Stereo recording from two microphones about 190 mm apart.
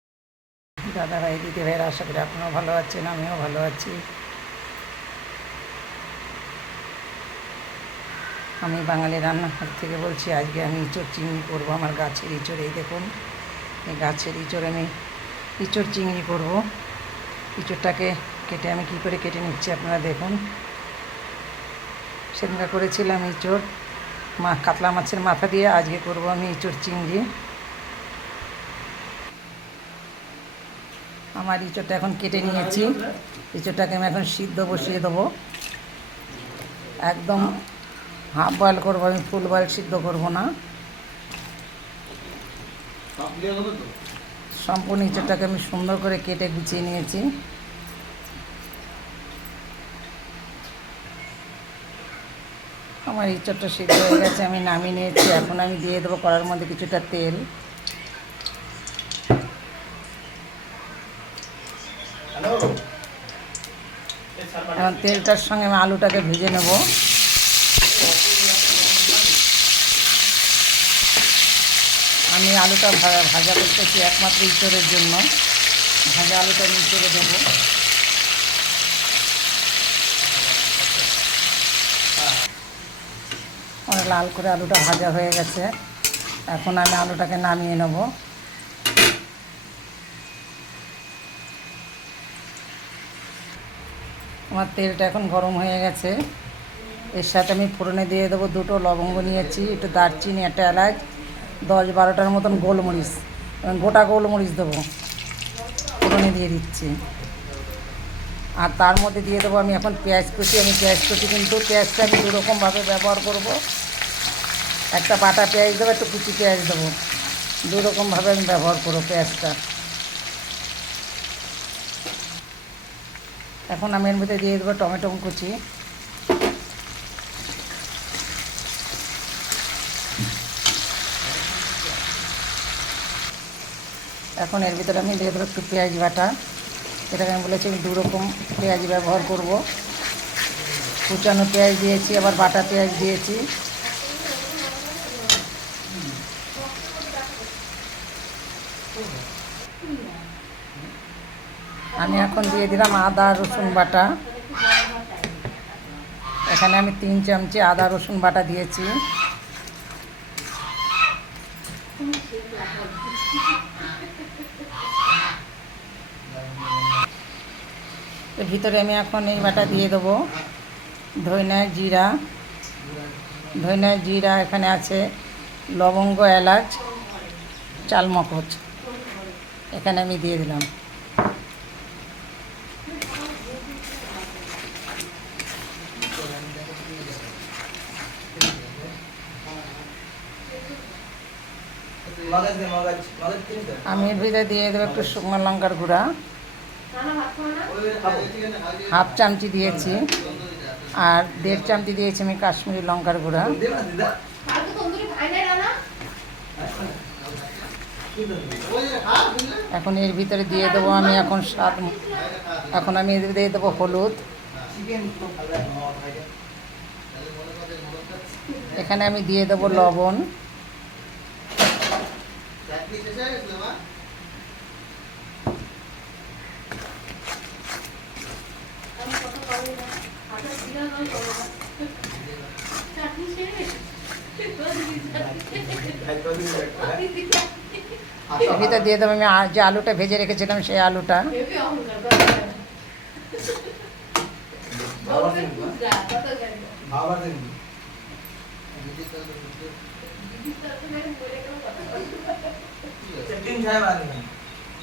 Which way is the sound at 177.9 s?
10° right (ahead or behind).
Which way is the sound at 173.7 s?
10° right (ahead or behind).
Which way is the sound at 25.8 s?
30° right (ahead or behind).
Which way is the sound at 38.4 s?
15° right (ahead or behind).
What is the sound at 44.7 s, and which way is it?
Speech, 10° right (ahead or behind).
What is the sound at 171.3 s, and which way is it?
A woman's voice, 10° right (ahead or behind).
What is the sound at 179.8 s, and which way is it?
A woman's voice, 10° right (ahead or behind).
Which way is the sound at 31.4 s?
15° right (ahead or behind).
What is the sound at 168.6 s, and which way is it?
A woman's voice, 15° right (ahead or behind).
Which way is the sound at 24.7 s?
10° right (ahead or behind).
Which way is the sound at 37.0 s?
15° right (ahead or behind).